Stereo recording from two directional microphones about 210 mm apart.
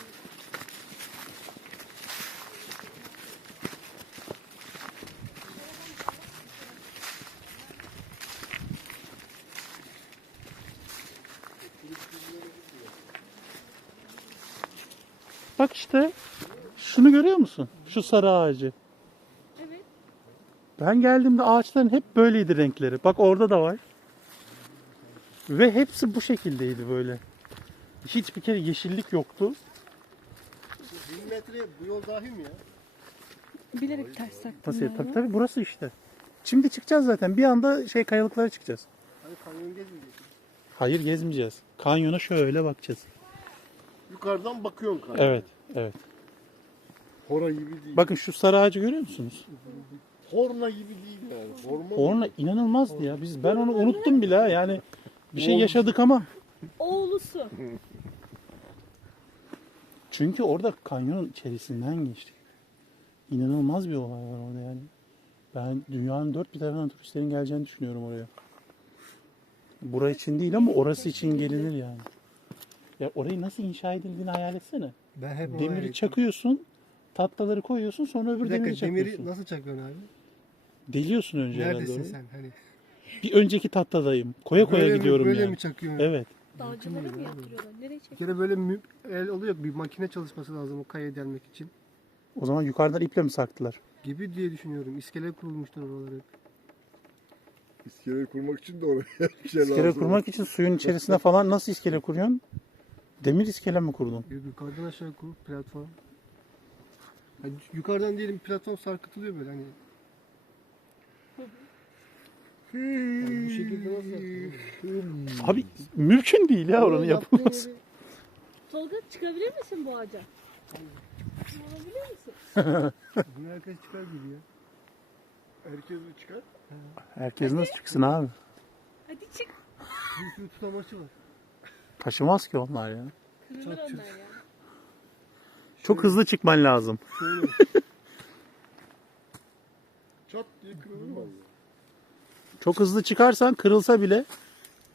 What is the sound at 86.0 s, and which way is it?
Speech, 30° left (ahead or behind).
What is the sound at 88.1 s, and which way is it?
Speech, 15° left (ahead or behind).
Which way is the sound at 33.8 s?
50° left (ahead or behind).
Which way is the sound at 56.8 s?
40° left (ahead or behind).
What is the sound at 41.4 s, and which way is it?
Speech, 30° left (ahead or behind).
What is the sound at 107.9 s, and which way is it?
Speech, 60° left (ahead or behind).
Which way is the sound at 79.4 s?
55° left (ahead or behind).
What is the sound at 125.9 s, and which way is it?
Speech, 60° right (ahead or behind).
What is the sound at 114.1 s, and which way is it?
Speech, 50° left (ahead or behind).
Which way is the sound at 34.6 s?
10° left (ahead or behind).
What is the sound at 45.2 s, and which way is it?
Speech, 30° left (ahead or behind).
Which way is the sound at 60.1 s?
25° left (ahead or behind).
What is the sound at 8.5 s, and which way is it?
Walk, 35° left (ahead or behind).